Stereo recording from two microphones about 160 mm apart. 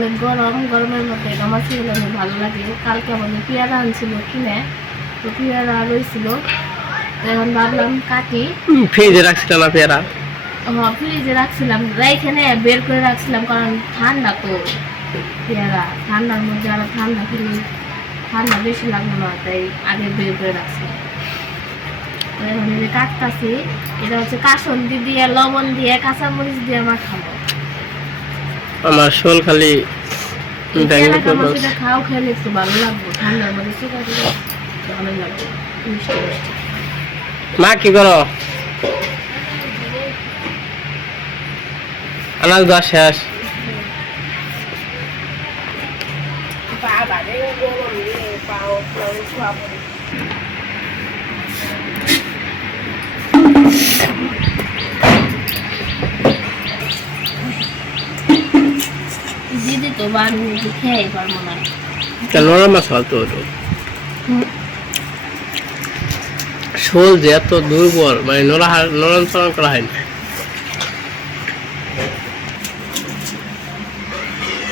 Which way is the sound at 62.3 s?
10° right (ahead or behind).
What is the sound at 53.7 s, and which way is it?
Music, 90° right.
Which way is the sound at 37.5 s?
5° right (ahead or behind).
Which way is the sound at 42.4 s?
5° right (ahead or behind).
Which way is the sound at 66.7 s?
5° right (ahead or behind).